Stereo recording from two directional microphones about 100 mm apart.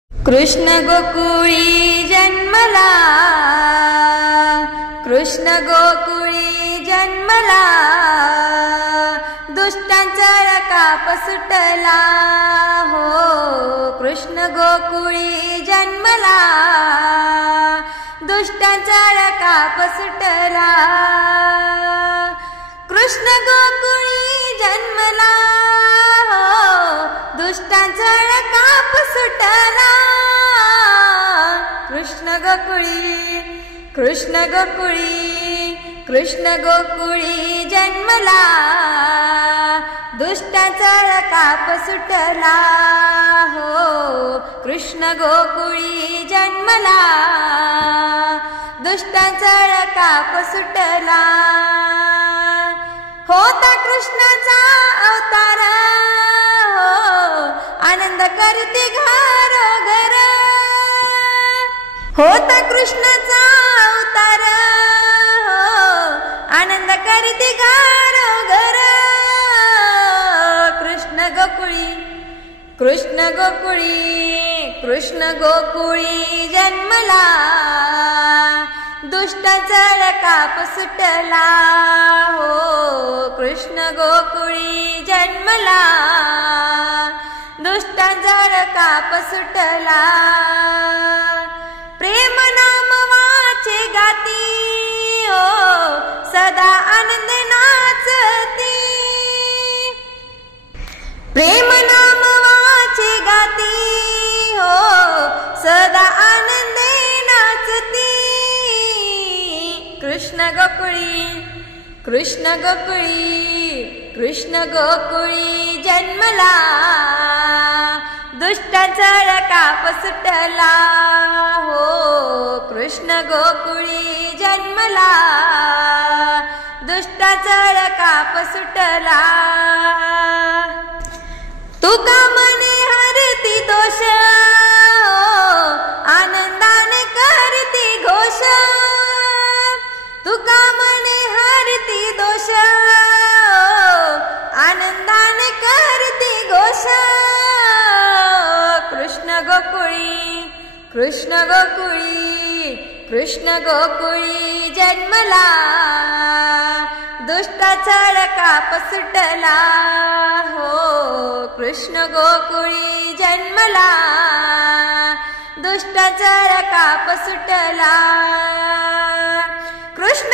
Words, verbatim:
कृष्ण गोकुळी जन्मला, कृष्ण गोकुळी जन्मला, दुष्टांचा रकाप सुटला हो। कृष्ण गोकुळी जन्मला, दुष्टांचा रकाप सुटला। कृष्ण गोकुळी जन्मला हो, दुष्टांचा रकाप सुटला। कृष्ण गोकुळी, कृष्ण गोकुळी, कृष्ण गोकुळी जन्मला, दुष्टांचा रकाप सुटला हो। कृष्ण गोकुळी जन्मला, दुष्टांचा रकाप सुटला। होता कृष्णाचा अवतार हो, आनंद करते घरोघर। होता कृष्णाचा अवतार हो, आनंद करते घरोघर। कृष्ण गोकुळी, कृष्ण गोकुळी, कृष्ण गोकुळी जन्मला, दुष्टांचा रकाप सुटला हो। कृष्ण गोकुळी जन्मला, दुष्टांचा रकाप सुटला। प्रेम नाम वाचे गाती हो, सदा आनंद नाचती। प्रेम नाम वाचे गाती हो, सदा आनंद नाचती। कृष्ण गोकुळी, कृष्ण गोकुळी, कृष्ण गोकुळी जन्मला, दुष्टांचा रकाप सुटला हो। कृष्ण गोकुळी जन्मला, दुष्टांचा रकाप सुटला। तुका मने हरती दोष हो, आनंदाने करती घोष। तुका मने हरती दोष हो, आनंदाने करती घोष। कृष्ण गोकुळी, कृष्ण गोकुळी, कृष्ण गोकुळी जन्मला, दुष्टांचा रकाप सुटला हो। कृष्ण गोकुळी जन्मला, दुष्टांचा रकाप सुटला। कृष्ण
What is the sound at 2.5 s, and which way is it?
Carnatic music, 35° left (ahead or behind).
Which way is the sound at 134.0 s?
15° left (ahead or behind).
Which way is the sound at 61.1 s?
15° left (ahead or behind).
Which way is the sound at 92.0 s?
25° left (ahead or behind).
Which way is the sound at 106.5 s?
35° left (ahead or behind).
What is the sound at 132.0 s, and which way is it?
Music, 30° left (ahead or behind).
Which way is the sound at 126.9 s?
20° left (ahead or behind).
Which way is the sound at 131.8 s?
55° left (ahead or behind).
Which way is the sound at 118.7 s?
15° left (ahead or behind).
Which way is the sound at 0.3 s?
75° left (ahead or behind).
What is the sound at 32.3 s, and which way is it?
Mantra, 35° left (ahead or behind).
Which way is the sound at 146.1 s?
35° left (ahead or behind).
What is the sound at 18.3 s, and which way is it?
Music, 50° left (ahead or behind).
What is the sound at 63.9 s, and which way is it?
Music, 25° left (ahead or behind).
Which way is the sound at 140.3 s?
35° left (ahead or behind).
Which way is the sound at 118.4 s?
20° left (ahead or behind).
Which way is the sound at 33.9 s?
45° left (ahead or behind).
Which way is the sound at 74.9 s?
35° left (ahead or behind).